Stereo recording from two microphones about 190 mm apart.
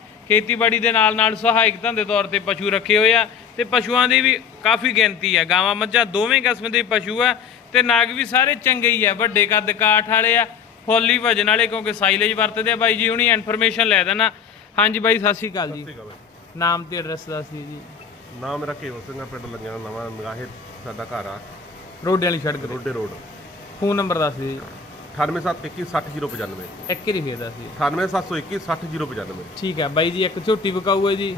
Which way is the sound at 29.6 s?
25° left (ahead or behind).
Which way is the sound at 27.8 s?
Centre (ahead or behind).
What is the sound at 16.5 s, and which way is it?
A man's voice, 20° left (ahead or behind).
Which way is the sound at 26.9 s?
20° left (ahead or behind).